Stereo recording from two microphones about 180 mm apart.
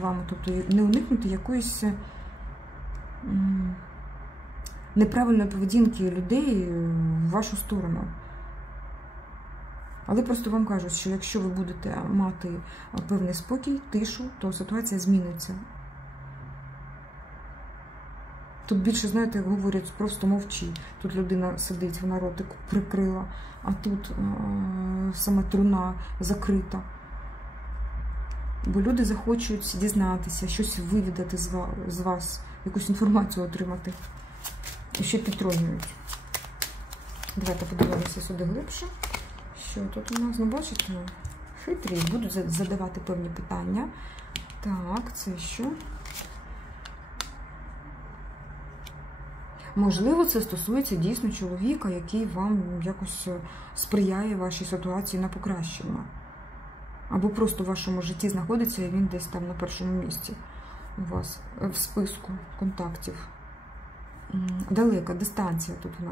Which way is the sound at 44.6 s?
5° right (ahead or behind).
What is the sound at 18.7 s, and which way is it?
Speech, 15° right (ahead or behind).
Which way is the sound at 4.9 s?
15° right (ahead or behind).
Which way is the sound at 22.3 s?
20° right (ahead or behind).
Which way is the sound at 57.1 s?
10° right (ahead or behind).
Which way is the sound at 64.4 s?
10° right (ahead or behind).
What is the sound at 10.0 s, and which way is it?
Speech, 10° right (ahead or behind).